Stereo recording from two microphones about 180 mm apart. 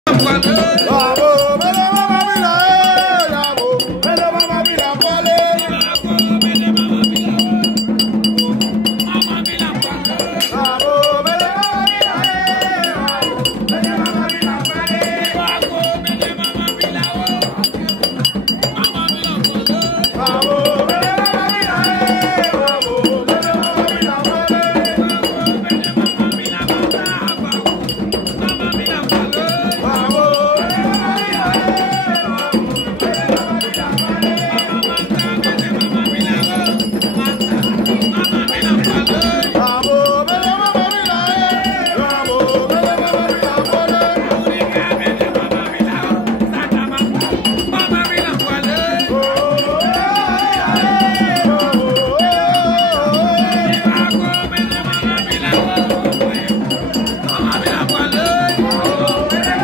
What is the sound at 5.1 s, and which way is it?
Music, 30° right (ahead or behind).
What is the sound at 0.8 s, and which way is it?
Music, 25° right (ahead or behind).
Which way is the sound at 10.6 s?
20° left (ahead or behind).